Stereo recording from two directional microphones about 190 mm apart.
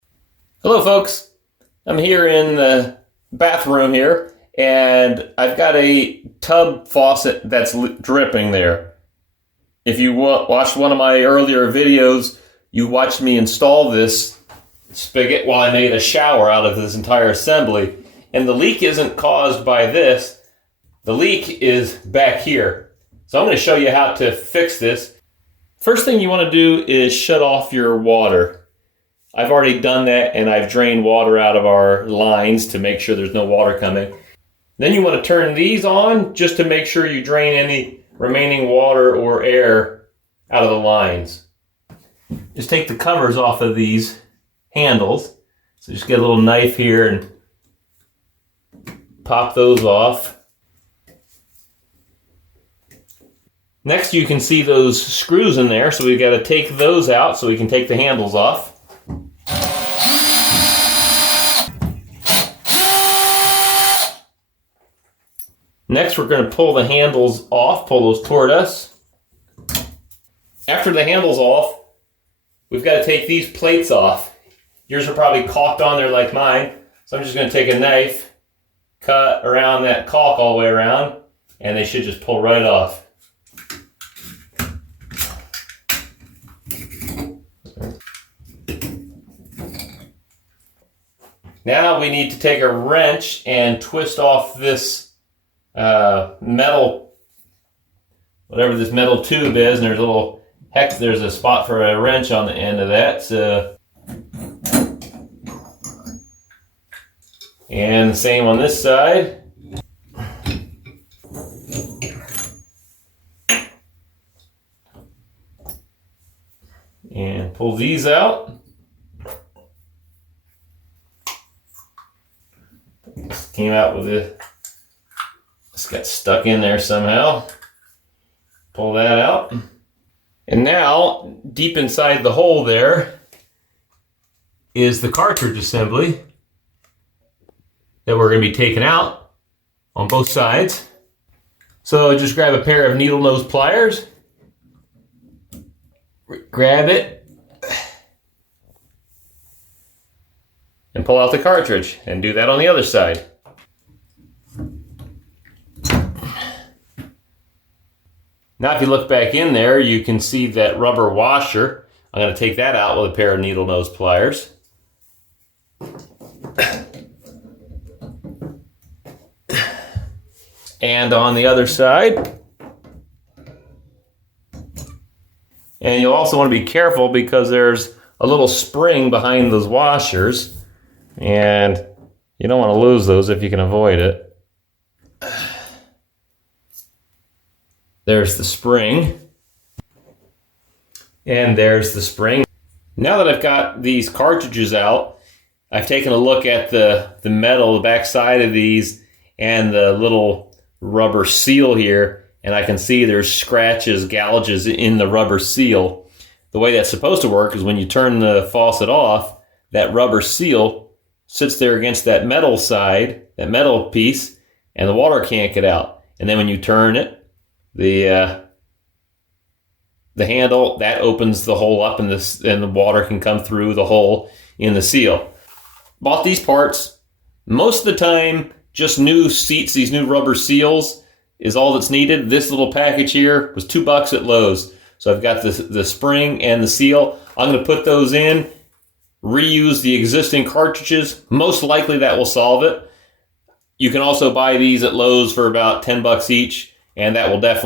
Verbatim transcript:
Hello folks, I'm here in the bathroom here and I've got a tub faucet that's dripping there. If you watched one of my earlier videos, you watched me install this spigot while I made a shower out of this entire assembly. And the leak isn't caused by this, the leak is back here. So I'm going to show you how to fix this. First thing you want to do is shut off your water. I've already done that and I've drained water out of our lines to make sure there's no water coming. Then you want to turn these on just to make sure you drain any remaining water or air out of the lines. Just take the covers off of these handles. So just get a little knife here and pop those off. Next you can see those screws in there, so we've got to take those out so we can take the handles off. Next, we're going to pull the handles off, pull those toward us. After the handle's off, we've got to take these plates off. Yours are probably caulked on there like mine, so I'm just going to take a knife, cut around that caulk all the way around, and they should just pull right off. Now we need to take a wrench and twist off this uh, metal, whatever this metal tube is, and there's a little hex, there's a spot for a wrench on the end of that. So, and the same on this side. And pull these out. Came out with it. It's got stuck in there somehow. Pull that out. And now, deep inside the hole there is the cartridge assembly that we're going to be taking out on both sides. So just grab a pair of needle nose pliers. Grab it. And pull out the cartridge. And do that on the other side. Now if you look back in there, you can see that rubber washer. I'm going to take that out with a pair of needle nose pliers. And on the other side. And you'll also want to be careful because there's a little spring behind those washers. And you don't want to lose those if you can avoid it. There's the spring. And there's the spring. Now that I've got these cartridges out, I've taken a look at the, the metal, the back side of these, and the little rubber seal here. And I can see there's scratches, gouges in the rubber seal. The way that's supposed to work is when you turn the faucet off, that rubber seal sits there against that metal side, that metal piece, and the water can't get out. And then when you turn it, the uh, the handle, that opens the hole up and, this, and the water can come through the hole in the seal. Bought these parts. Most of the time, just new seats, these new rubber seals is all that's needed. This little package here was two bucks at Lowe's. So I've got the, the spring and the seal. I'm going to put those in, reuse the existing cartridges. Most likely that will solve it. You can also buy these at Lowe's for about ten bucks each, and that will definitely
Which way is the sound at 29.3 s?
40° left (ahead or behind).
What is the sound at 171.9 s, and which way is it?
Speech, 5° left (ahead or behind).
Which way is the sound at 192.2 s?
60° left (ahead or behind).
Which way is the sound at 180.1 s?
20° left (ahead or behind).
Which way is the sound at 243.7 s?
35° left (ahead or behind).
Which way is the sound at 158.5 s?
20° left (ahead or behind).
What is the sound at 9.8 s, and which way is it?
Speech, 20° left (ahead or behind).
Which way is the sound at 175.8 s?
25° left (ahead or behind).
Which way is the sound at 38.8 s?
45° left (ahead or behind).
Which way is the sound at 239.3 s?
35° left (ahead or behind).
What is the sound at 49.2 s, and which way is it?
Speech, 25° left (ahead or behind).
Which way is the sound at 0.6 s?
25° left (ahead or behind).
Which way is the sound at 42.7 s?
20° left (ahead or behind).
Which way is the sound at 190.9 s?
60° left (ahead or behind).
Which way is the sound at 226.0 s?
25° left (ahead or behind).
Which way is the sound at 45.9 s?
15° left (ahead or behind).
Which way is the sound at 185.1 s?
20° left (ahead or behind).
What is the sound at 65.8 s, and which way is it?
Speech, 25° left (ahead or behind).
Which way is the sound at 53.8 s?
30° left (ahead or behind).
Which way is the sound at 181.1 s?
10° left (ahead or behind).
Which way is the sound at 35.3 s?
40° left (ahead or behind).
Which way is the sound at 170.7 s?
30° left (ahead or behind).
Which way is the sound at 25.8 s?
30° left (ahead or behind).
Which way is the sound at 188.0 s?
25° left (ahead or behind).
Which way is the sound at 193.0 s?
35° left (ahead or behind).